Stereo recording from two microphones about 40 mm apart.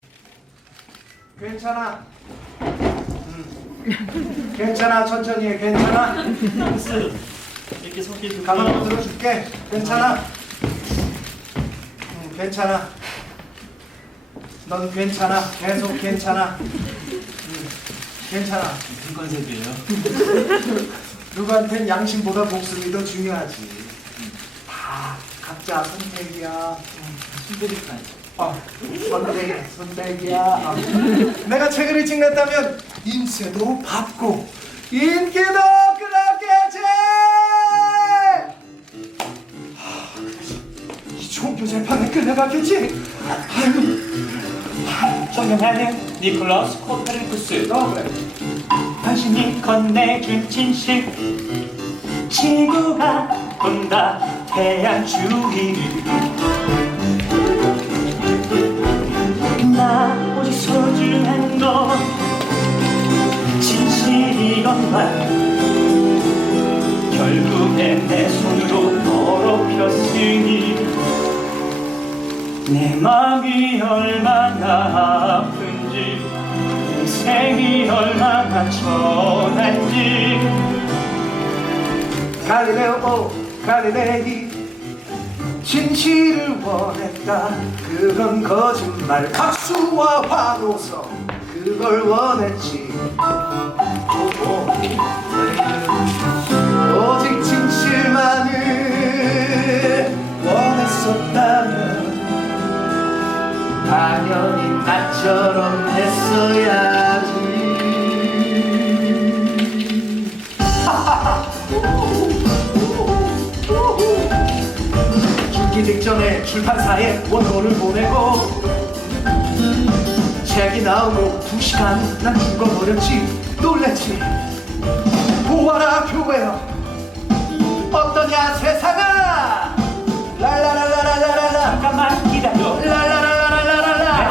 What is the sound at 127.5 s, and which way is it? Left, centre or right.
Music, centre.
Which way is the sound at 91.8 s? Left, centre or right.
Centre.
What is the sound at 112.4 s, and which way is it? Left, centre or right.
Music, centre.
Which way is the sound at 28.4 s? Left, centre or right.
Centre.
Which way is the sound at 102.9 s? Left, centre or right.
Centre.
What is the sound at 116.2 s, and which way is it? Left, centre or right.
Speech, centre.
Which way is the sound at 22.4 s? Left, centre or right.
Centre.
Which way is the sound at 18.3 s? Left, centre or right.
Centre.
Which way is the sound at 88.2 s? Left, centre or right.
Centre.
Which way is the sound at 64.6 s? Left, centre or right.
Centre.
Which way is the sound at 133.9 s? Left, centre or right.
Centre.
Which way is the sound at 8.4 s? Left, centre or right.
Centre.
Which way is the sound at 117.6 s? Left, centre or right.
Left.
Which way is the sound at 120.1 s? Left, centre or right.
Centre.